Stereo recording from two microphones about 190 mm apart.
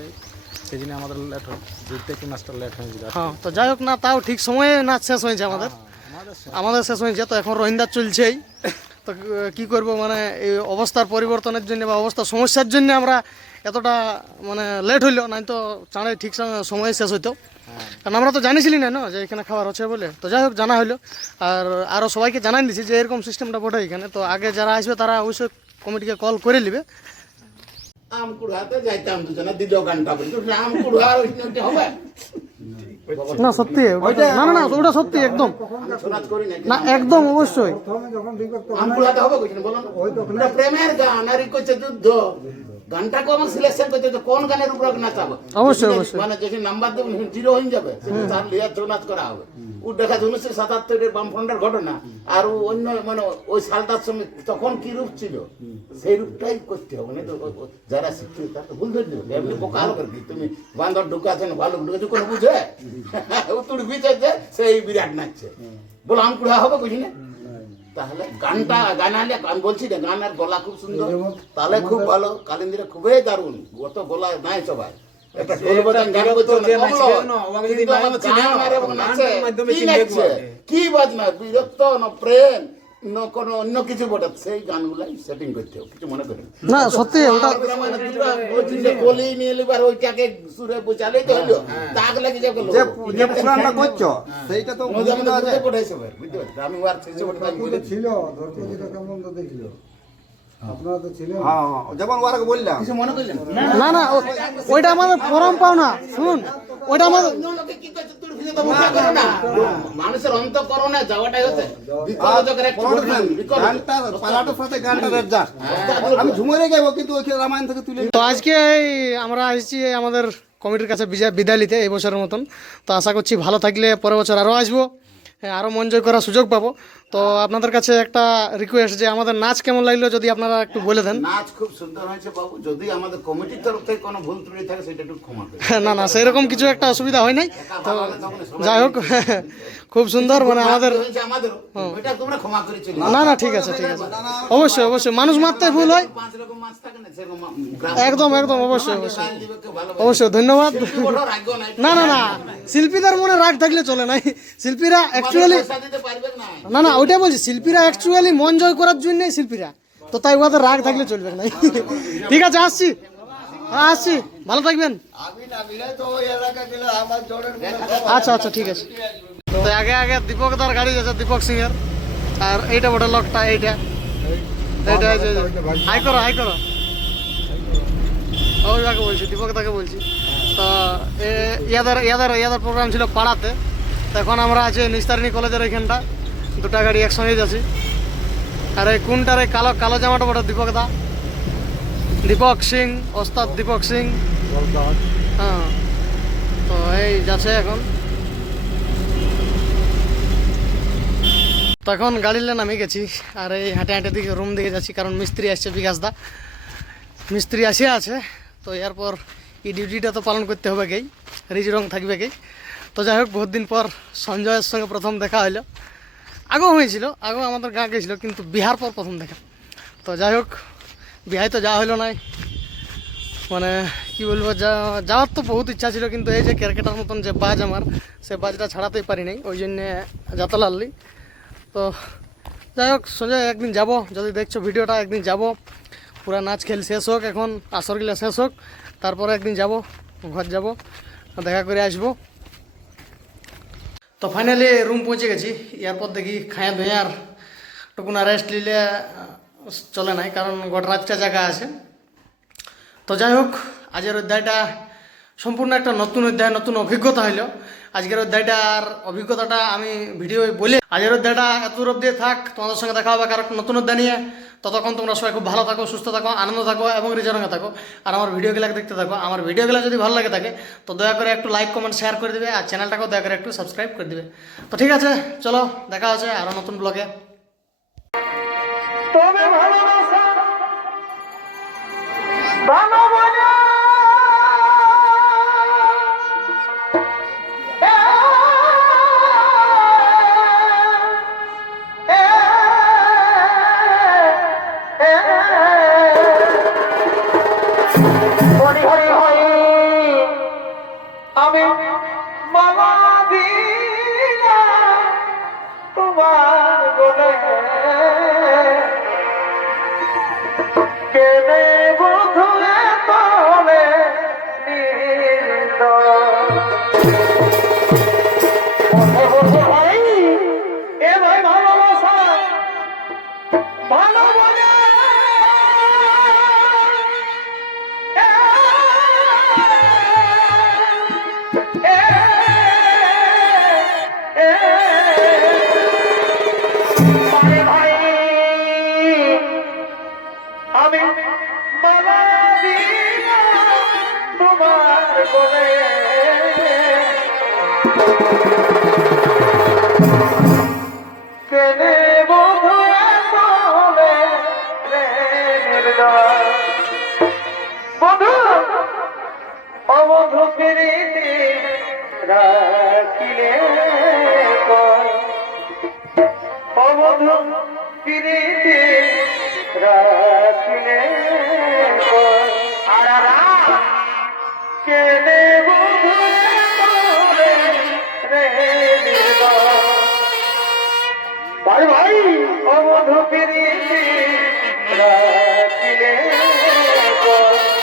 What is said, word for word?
সেই জন্য আমাদের লেট হয়, দুই থেকে মাস্টার লেট হয়ে যায়। হ্যাঁ, তো যাই হোক না, তাও ঠিক সময়ে নাচ শেষ হয়েছে আমাদের আমাদের শেষ হয়েছে। তো এখন রোহিন্দা চলছেই। তো কী করব, মানে এই অবস্থার পরিবর্তনের জন্য বা অবস্থার সমস্যার জন্য আমরা এতটা মানে লেট হইল, নাই তো চাঁড়ে ঠিক সময়ে শেষ হইতো। কারণ আমরা তো জানিছিলি না না যে এখানে খাবার হচ্ছে বলে। তো যাই হোক, জানা হইলো। আর আরও সবাইকে জানাই দিছি যে এরকম সিস্টেমটা বটে এখানে। তো আগে যারা আসবে তারা অবশ্যই কমিটিকে কল করে নেবে। না সত্যি, না না না ওটা সত্যি একদম না, একদম অবশ্যই। গানটা কোন সিলেকশন করতে তো কোন গানের উপর নাচাবো, অবশ্যই অবশ্যই। মানে যখন নাম্বার দেবেন জিরো হয়ে যাবে, সেটা তার লিয়া নাচ করা হবে। ও দেখা যায় উনিশশো সাতাত্তরের বামফ্রন্টের ঘটনা, আর অন্য মানে ওই সালটার সঙ্গে তখন কি রূপ ছিল সেই রূপটাই করতে হবে। না তো যারা শিক্ষিত তারা তো ভুল ধরে দেবে, এমনি বোকা করে দিই। তুমি বান্দর ঢুকাছেন, ভালো ঢুকেছো, কোনো বুঝে তুড়ি বিচেছে সেই বিরাট নাচছে, বলো আম কুড়া হবে বুঝি না। তাহলে গানটা গান আনলে আমি বলছি না, গানের গলা খুব সুন্দর, তাহলে খুব ভালো, কালিন্দিরা খুবই দারুণ, অত গলা নাই সবাই। একটা ঢোল বাজান গান করতে কি বাজনা, বীরত্ব না প্রেম না কোনো অন্য কিছু বটে, সেই গানগুলাই সেটিং করতে হবে, কিছু মনে করেন না। সত্যি কলি নিয়ে এবার ওইটাকে সুরে বোঝালেই তো হলো, তাক লাগে যে পুরানটা করছো সেইটা তো পড়াইছে বুঝতে পারছি। আমি আর শেষে বলতে ছিল ধর্মজিটা কেমন তো দেখলো আপনারা তো ছিল। হ্যাঁ যেমন ওরাকে বললাম কিছু মনে করলেন না না, ওইটা আমাদের পরম পাওনা। শুনুন, ওইটা আমাদের কি করতে তুই ভিজে তো মুখে করো না, মানুষের অন্তঃকরণে যাওয়াটাই হচ্ছে বিকল্পকের একটা গানটা পালাটার সাথে গানটা অ্যাডজাস্ট। আমি ঝুমরে গাইবো কিন্তু ওই রামায়ণ থেকে তুলে। তো আজকে আমরা আসছি আমাদের কমিটির কাছে বিদায় নিতে এই বছরের মতন। তো আশা করছি ভালো থাকলে পরের বছর আরও আসবো, আরও মন জয় করার সুযোগ পাবো। তো আপনাদের কাছে একটা রিকোয়েস্ট যে আমাদের নাচ কেমন লাগলো যদি আপনারা একটু বলে দেন। নাচ খুব সুন্দর হয়েছে বাবু, যদি আমাদের কমিটির তরফ থেকে কোনো ভুল ত্রুটি থাকে সেটা একটু ক্ষমা করবেন। না না সেরকম কিছু একটা অসুবিধা হয় নাই। তো যাই হোক খুব সুন্দর, মানে আমাদের না না ঠিক আছে ঠিক আছে, অবশ্যই অবশ্যই, মানুষ মাত্রই ভুল হয়, একদম একদম অবশ্যই অবশ্যই অবশ্যই। ধন্যবাদ। না না না শিল্পীদের মনে রাগ থাকলে চলে নাই, শিল্পীরা অ্যাকচুয়ালি না না ওইটাই বলছি, শিল্পীরা অ্যাকচুয়ালি মন জয় করার জন্যই শিল্পীরা, তো তাই ওদের রাগ থাকলে চলবে না। ঠিক আছে আসছি, আসছি, ভালো থাকবেন। আচ্ছা আচ্ছা ঠিক আছে। তো আগে আগে দীপক দার গাড়ি যাচ্ছে, দীপক সিং এর, আর এইটা বড় লোকটা এইটা এইটা হাই করো হাই করো ওই তাকে বলছি, দীপক দাকে বলছি। তো ইয়াদের ইয়াদের ইয়াদের প্রোগ্রাম ছিল পাড়াতে, তো এখন আমরা আছি নিস্তারিণী কলেজের ওইখানটা, দুটা গাড়ি একসঙ্গেই যাচ্ছি। আর এই কোনটার এই কালো কালো জামাটা বড় দীপক দা, দীপক সিং, ওস্তাদ দীপক সিং। হ্যাঁ তো এই যাচ্ছে এখন। তখন গাড়িলে নামে গেছি, আর এই হাঁটে হাঁটে দিকে রুম দিকে যাচ্ছি, কারণ মিস্ত্রি আসছে, বিকাশ দা মিস্ত্রি আসিয়া আছে। তো এরপর এই ডিউটিটা তো পালন করতে হবে গেই, রিজ রং থাকবে গেই। তো যাই হোক বহুত দিন পর সঞ্জয়ের সঙ্গে প্রথম দেখা হইলো, আগেও হয়েছিল, আগেও আমাদের গাঁ গেছিলো, কিন্তু বিহার পর প্রথম দেখা। তো যাই হোক বিহায় তো যাওয়া হইলো নাই, মানে কি বলবো, যা যাওয়ার তো বহুত ইচ্ছা ছিল, কিন্তু এই যে ক্রিকেটার মতন যে বাজ আমার, সে বাজটা ছাড়াতেই পারি নাই, ওই জন্যে যাতে লাগলি। তো যাই হোক সঞ্জয় একদিন যাব, যদি দেখছো ভিডিওটা একদিন যাব, পুরা নাচ খেল শেষ হোক, এখন আসরগুলো শেষ হোক, তারপরে একদিন যাব, ঘর যাব, দেখা করে আসবো। তো ফাইনালি রুম পৌঁছে গেছি, এরপর দেখি খায়া ধুয়ে আর টুকুনা রেস্ট নিলে চলে নাই, কারণ গোটা রাতটা জায়গা আছে। তো যাই হোক আজকের অধ্যায়টা সম্পূর্ণ একটা নতুন অধ্যায়, নতুন অভিজ্ঞতা হইল আজকের অধ্যায়টা। আর অভিজ্ঞতাটা আমি ভিডিও বলে আজকের অধ্যায়টা এত অবধি থাক, তোমাদের সঙ্গে দেখা হবে কারণ নতুন অধ্যায় নিয়ে। ততক্ষণ তোমরা সবাই খুব ভালো থাকো, সুস্থ থাকো, আনন্দ থাকো এবং রিজনে থাকো, আর আমার ভিডিওগুলো দেখতে থাকো। আমার ভিডিওগুলো যদি ভালো লাগে থাকে তো দয়া করে একটু লাইক কমেন্ট শেয়ার করে দেবে, আর চ্যানেলটাকেও দয়া করে একটু সাবস্ক্রাইব করে দেবে। তো ঠিক আছে, চলো দেখা হচ্ছে আরও নতুন ব্লগে। আমি মালা দিলা তোমার গলে কেনে বধুরে তলে ভাই এ ভাই ভালোবাসা ভালো বলে আমি মালা দিলা তোমার গলে কেনে বধুরে তলে বধু অবধু প্রীতি রাখিলে অবধু প্রীতি রাখিলে কেনে বধুরে তলে ভাই ভাই অবধু প্রীতি রাখিলে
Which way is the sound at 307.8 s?
20° left (ahead or behind).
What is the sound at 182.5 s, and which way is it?
Speech, 5° left (ahead or behind).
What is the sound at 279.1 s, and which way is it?
Music, 45° right (ahead or behind).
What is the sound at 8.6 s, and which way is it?
Speech, 10° left (ahead or behind).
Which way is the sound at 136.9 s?
5° left (ahead or behind).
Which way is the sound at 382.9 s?
45° right (ahead or behind).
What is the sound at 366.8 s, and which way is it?
Music, 45° right (ahead or behind).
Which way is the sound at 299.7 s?
25° left (ahead or behind).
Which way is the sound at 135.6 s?
5° left (ahead or behind).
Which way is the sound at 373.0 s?
45° right (ahead or behind).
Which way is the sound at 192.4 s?
5° left (ahead or behind).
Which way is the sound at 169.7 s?
Centre (ahead or behind).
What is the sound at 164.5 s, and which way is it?
Speech, centre (ahead or behind).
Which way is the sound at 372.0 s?
35° right (ahead or behind).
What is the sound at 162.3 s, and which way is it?
A man's voice, 5° left (ahead or behind).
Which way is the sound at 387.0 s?
25° right (ahead or behind).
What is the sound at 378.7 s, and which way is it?
Music, 30° right (ahead or behind).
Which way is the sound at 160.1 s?
20° left (ahead or behind).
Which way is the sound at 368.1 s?
45° right (ahead or behind).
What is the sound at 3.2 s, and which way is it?
Speech, 5° right (ahead or behind).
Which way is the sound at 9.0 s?
5° right (ahead or behind).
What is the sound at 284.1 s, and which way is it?
Music, 15° left (ahead or behind).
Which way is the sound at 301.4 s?
25° left (ahead or behind).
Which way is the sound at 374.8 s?
45° right (ahead or behind).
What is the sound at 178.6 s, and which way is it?
Speech, 5° left (ahead or behind).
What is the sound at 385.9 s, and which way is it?
Music, 45° right (ahead or behind).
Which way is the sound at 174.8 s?
5° left (ahead or behind).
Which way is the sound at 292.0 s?
20° left (ahead or behind).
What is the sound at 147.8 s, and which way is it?
A man's voice, 15° left (ahead or behind).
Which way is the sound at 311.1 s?
10° left (ahead or behind).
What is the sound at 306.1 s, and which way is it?
Music, 35° left (ahead or behind).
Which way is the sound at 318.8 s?
30° right (ahead or behind).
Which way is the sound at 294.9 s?
15° left (ahead or behind).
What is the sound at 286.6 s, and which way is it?
Music, 35° right (ahead or behind).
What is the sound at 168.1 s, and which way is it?
A man's voice, 15° left (ahead or behind).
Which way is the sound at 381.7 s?
45° right (ahead or behind).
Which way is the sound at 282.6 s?
10° right (ahead or behind).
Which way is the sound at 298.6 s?
20° left (ahead or behind).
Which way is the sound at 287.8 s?
25° left (ahead or behind).